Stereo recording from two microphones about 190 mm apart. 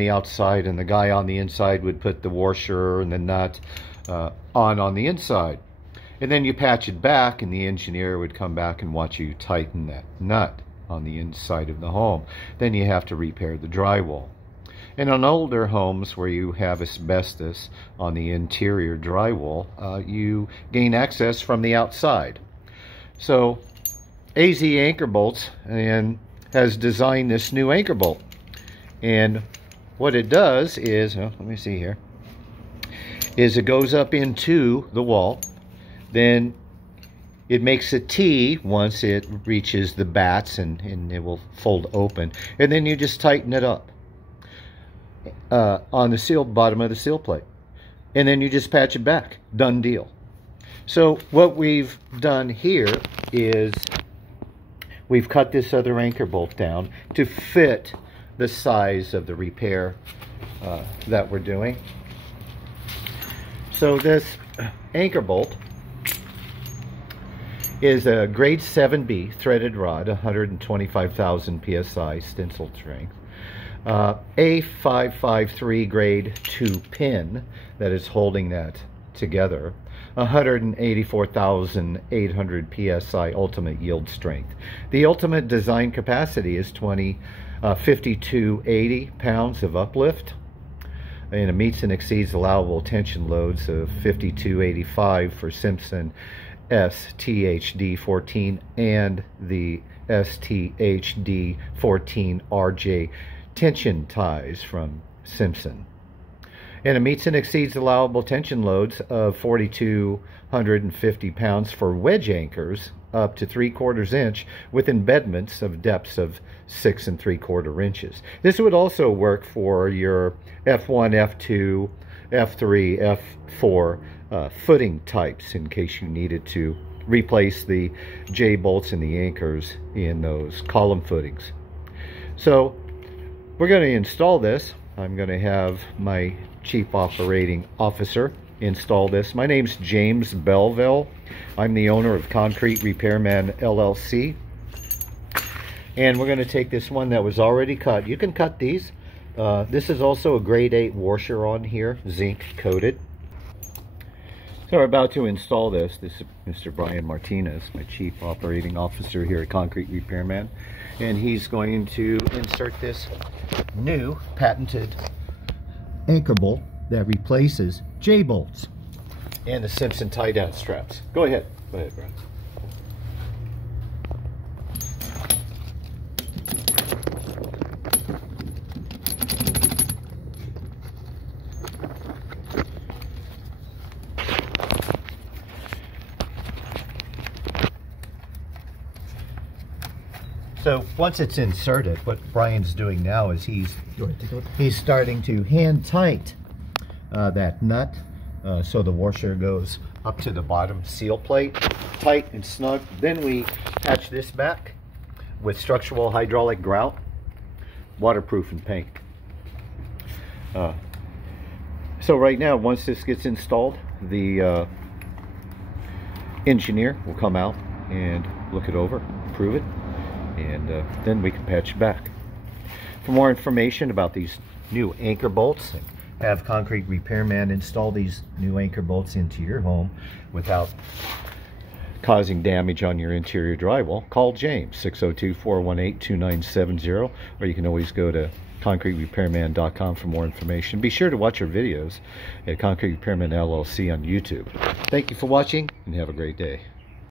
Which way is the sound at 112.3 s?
5° left (ahead or behind).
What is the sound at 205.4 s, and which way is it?
Speech, 5° right (ahead or behind).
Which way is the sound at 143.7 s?
15° right (ahead or behind).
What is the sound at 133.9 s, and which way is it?
Speech, 10° right (ahead or behind).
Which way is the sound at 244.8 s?
20° left (ahead or behind).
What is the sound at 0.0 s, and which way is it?
Speech, 5° left (ahead or behind).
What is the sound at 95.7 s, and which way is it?
Speech, 10° left (ahead or behind).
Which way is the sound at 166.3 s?
20° left (ahead or behind).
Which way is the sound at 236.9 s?
Centre (ahead or behind).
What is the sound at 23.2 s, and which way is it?
Speech, 10° left (ahead or behind).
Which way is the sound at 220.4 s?
Centre (ahead or behind).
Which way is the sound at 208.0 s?
5° right (ahead or behind).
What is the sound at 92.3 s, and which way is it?
Speech, 15° right (ahead or behind).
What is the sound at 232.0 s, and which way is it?
Speech, 10° left (ahead or behind).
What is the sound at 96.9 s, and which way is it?
Speech, 5° left (ahead or behind).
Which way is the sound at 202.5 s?
5° left (ahead or behind).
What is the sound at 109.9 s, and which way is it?
Speech, 10° right (ahead or behind).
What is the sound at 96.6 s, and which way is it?
Speech, 10° right (ahead or behind).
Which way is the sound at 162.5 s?
Centre (ahead or behind).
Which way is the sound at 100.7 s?
15° right (ahead or behind).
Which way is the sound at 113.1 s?
15° right (ahead or behind).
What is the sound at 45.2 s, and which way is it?
Speech, 10° left (ahead or behind).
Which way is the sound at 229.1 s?
15° left (ahead or behind).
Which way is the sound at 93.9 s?
5° left (ahead or behind).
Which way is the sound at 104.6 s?
5° right (ahead or behind).